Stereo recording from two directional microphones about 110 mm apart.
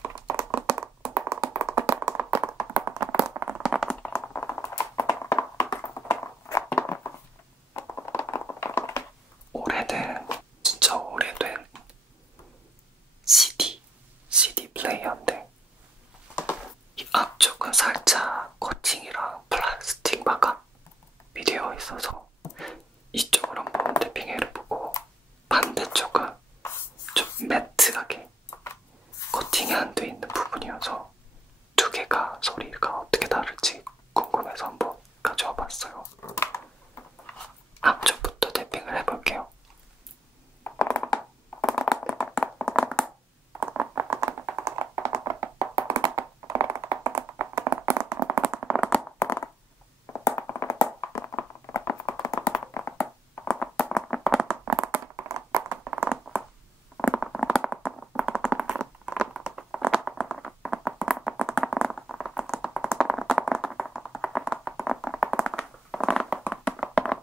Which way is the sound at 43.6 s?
10° right (ahead or behind).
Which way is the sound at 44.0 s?
25° right (ahead or behind).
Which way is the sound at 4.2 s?
20° left (ahead or behind).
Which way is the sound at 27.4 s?
Centre (ahead or behind).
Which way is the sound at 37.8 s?
Centre (ahead or behind).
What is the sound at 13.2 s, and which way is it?
Whispering, centre (ahead or behind).